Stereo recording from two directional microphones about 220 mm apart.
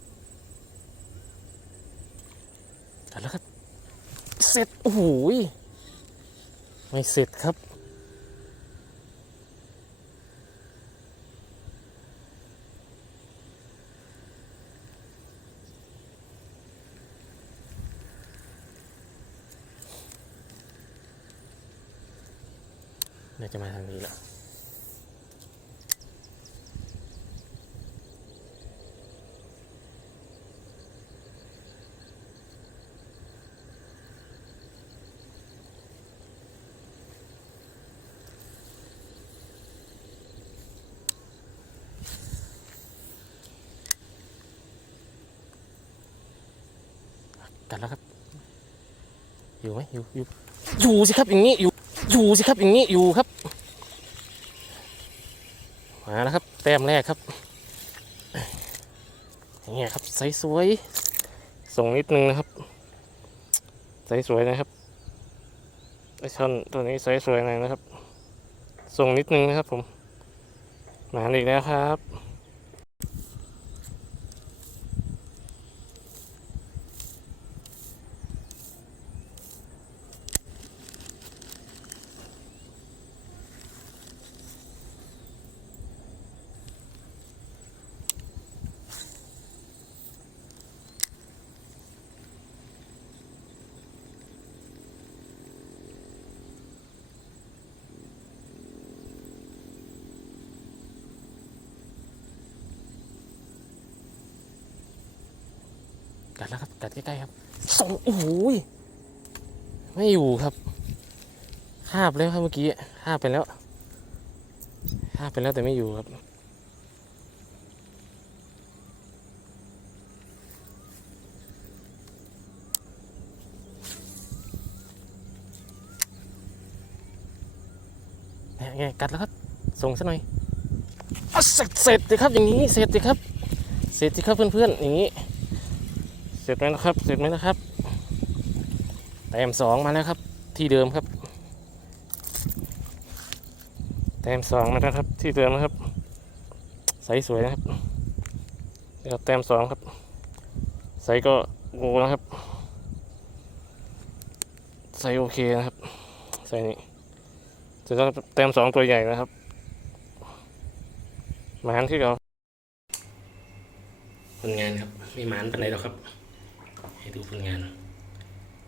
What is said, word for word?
แล้วครับเสร็จโอ้โหไม่เสร็จครับน่าจะมาทางนี้แหละกันแล้วครับอยู่ไหมอยู่อยู่อยู่สิครับอย่างนี้อยู่อยู่สิครับอย่างนี้อยู่ครับมาแล้วครับแต้มแรกครับอย่างเงี้ยครับใสสวยส่งนิดนึงนะครับใสสวยนะครับไอช่อนตัวนี้ใสสวยหน่อยนะครับส่งนิดนึงนะครับผมมาอีกแล้วครับกัดแล้วครับกัดใกล้ๆครับส่งโอ้โหไม่อยู่ครับคาบแล้วครับเมื่อกี้คาบไปแล้วคาบไปแล้วแต่ไม่อยู่ครับไงกัดแล้วครับส่งซะหน่อยเสร็จเสร็จเลยครับอย่างนี้เสร็จเลยครับเสร็จเลยครับเพื่อนๆอย่างนี้เสร็จไหมนะครับเสร็จไหมนะครับแต้มสองมาแล้วครับที่เดิมครับแต้มสองมาแล้วครับที่เดิมนะครับใสสวยนะครับเดี๋ยวแต้มสองครับใสก็โอนะครับใสโอเคนะครับใสนี่จะต้องแต้มสองตัวใหญ่นะครับหมานที่เราผลงานครับไม่หมานเป็นไรหรอกครับให้ดูผลงาน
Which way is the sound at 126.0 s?
Centre (ahead or behind).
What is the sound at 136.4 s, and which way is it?
Speech, 5° left (ahead or behind).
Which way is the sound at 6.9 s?
20° left (ahead or behind).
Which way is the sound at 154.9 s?
5° left (ahead or behind).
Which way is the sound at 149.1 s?
5° left (ahead or behind).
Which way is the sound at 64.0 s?
Centre (ahead or behind).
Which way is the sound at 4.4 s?
15° right (ahead or behind).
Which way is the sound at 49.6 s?
Centre (ahead or behind).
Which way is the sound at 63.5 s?
5° left (ahead or behind).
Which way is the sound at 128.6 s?
5° left (ahead or behind).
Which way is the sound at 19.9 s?
Centre (ahead or behind).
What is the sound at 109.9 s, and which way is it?
Speech, 5° right (ahead or behind).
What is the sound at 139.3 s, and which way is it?
Speech, 5° left (ahead or behind).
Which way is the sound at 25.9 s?
5° left (ahead or behind).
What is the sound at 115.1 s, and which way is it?
Speech, centre (ahead or behind).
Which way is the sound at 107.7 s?
15° right (ahead or behind).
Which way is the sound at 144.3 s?
5° left (ahead or behind).